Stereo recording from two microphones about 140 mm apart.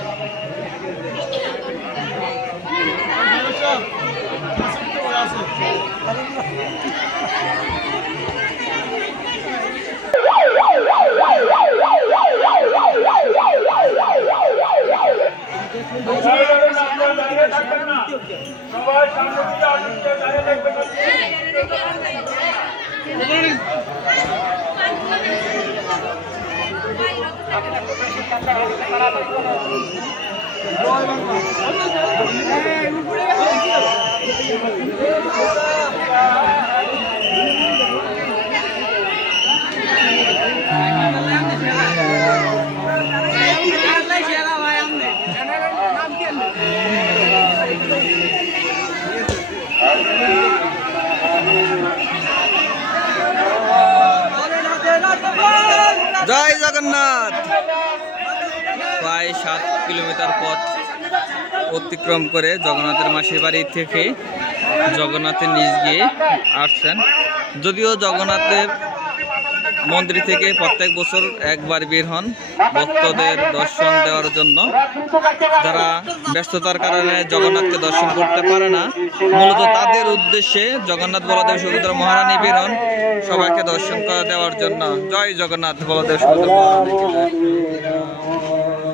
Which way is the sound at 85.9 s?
15° right (ahead or behind).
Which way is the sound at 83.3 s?
30° right (ahead or behind).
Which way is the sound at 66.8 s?
25° right (ahead or behind).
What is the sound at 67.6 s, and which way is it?
Speech, 40° right (ahead or behind).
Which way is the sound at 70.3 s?
40° right (ahead or behind).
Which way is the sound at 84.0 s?
15° right (ahead or behind).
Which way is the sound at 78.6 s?
60° right (ahead or behind).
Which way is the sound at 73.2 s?
40° right (ahead or behind).